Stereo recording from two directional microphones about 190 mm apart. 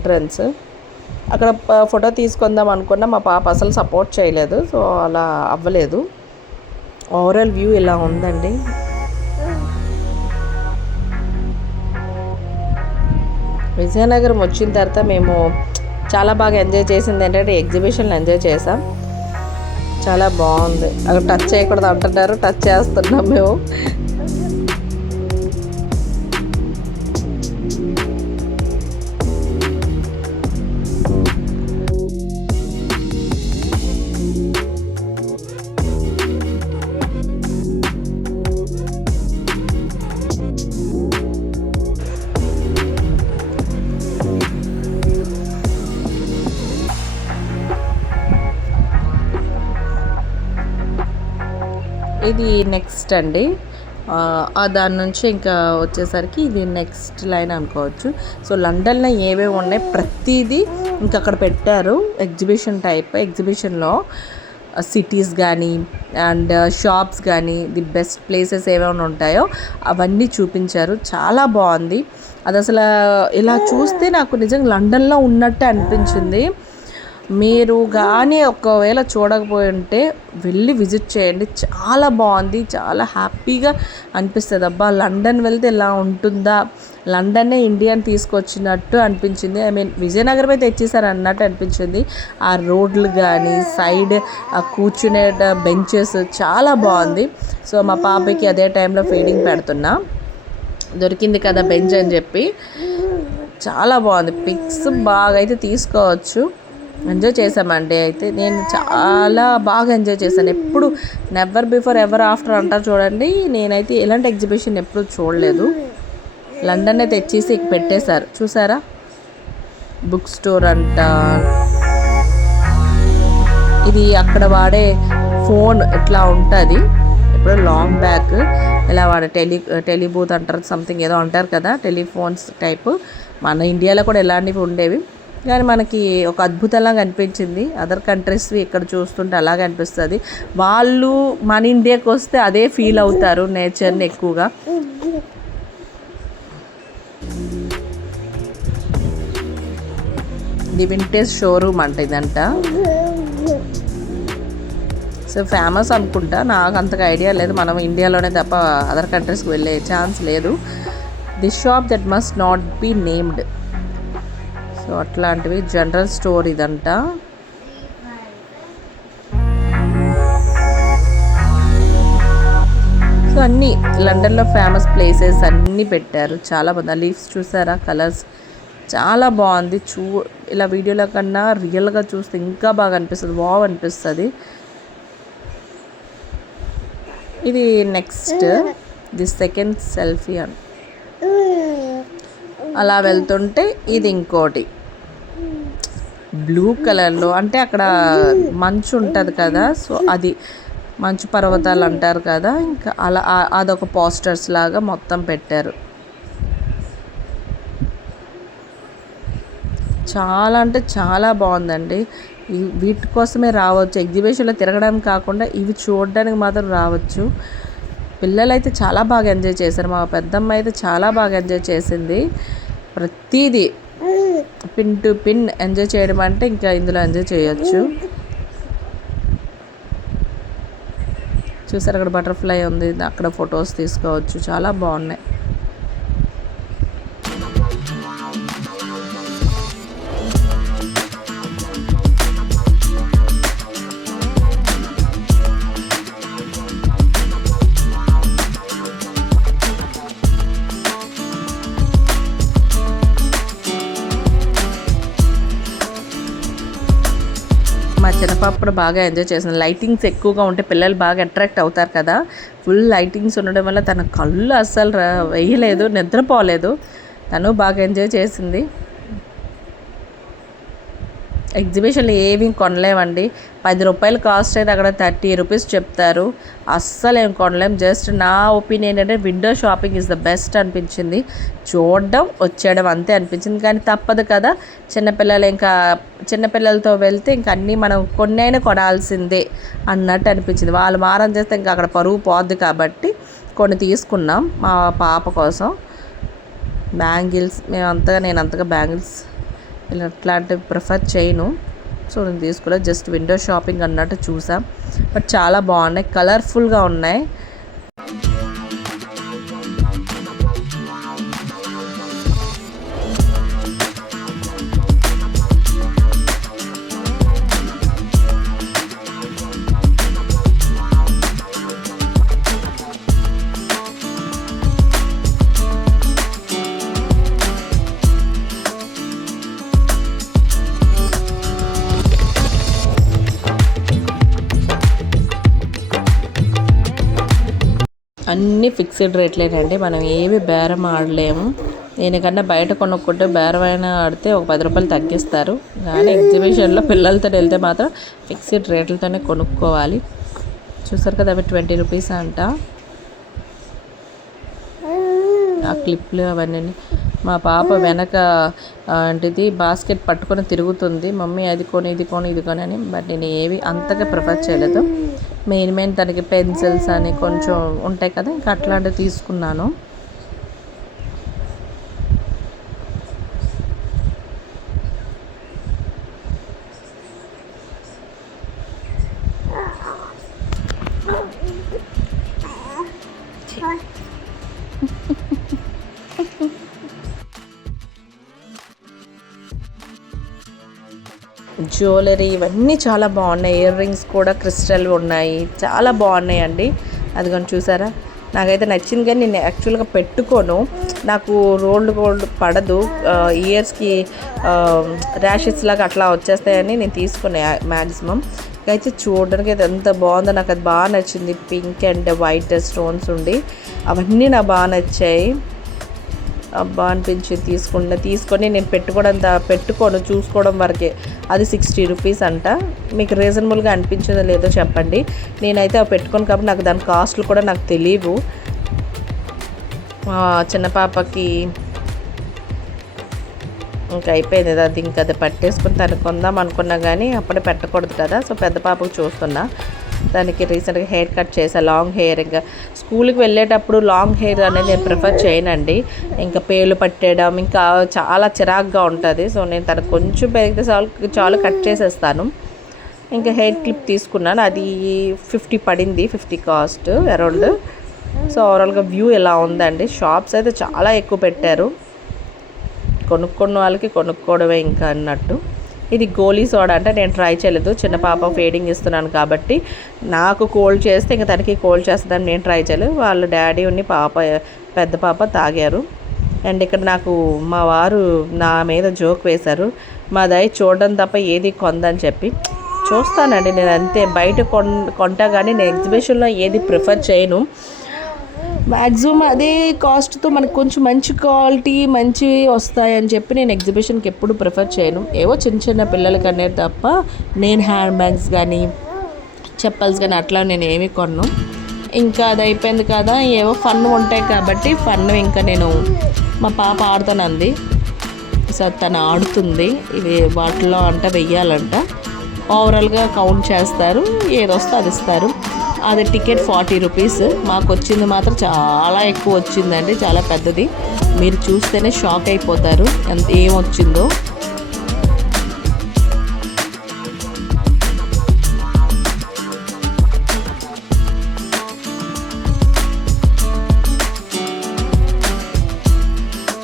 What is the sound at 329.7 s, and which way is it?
Music, centre (ahead or behind).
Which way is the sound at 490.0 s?
35° left (ahead or behind).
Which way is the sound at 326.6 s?
Centre (ahead or behind).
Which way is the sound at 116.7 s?
20° left (ahead or behind).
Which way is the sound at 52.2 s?
25° left (ahead or behind).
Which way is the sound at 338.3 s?
25° left (ahead or behind).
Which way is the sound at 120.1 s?
20° left (ahead or behind).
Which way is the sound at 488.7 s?
40° left (ahead or behind).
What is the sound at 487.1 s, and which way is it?
A woman's voice, 35° left (ahead or behind).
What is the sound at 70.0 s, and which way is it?
A woman's voice, 15° left (ahead or behind).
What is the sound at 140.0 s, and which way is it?
Speech, 15° left (ahead or behind).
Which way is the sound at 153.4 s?
Centre (ahead or behind).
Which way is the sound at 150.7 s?
20° left (ahead or behind).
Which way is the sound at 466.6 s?
10° left (ahead or behind).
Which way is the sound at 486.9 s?
20° left (ahead or behind).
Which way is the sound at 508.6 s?
35° left (ahead or behind).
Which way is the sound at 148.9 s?
Centre (ahead or behind).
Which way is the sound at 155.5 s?
20° left (ahead or behind).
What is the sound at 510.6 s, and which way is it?
Speech, 35° left (ahead or behind).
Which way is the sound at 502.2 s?
30° left (ahead or behind).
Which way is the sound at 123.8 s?
25° left (ahead or behind).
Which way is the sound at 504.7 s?
40° left (ahead or behind).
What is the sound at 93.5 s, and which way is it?
A woman's voice, 25° left (ahead or behind).